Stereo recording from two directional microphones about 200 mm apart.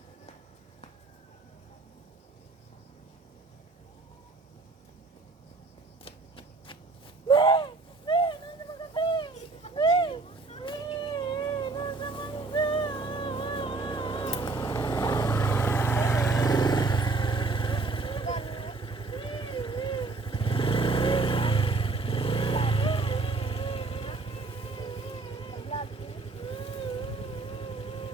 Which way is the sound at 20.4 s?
25° left (ahead or behind).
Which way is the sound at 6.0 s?
25° left (ahead or behind).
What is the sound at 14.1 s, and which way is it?
Vehicle, 25° left (ahead or behind).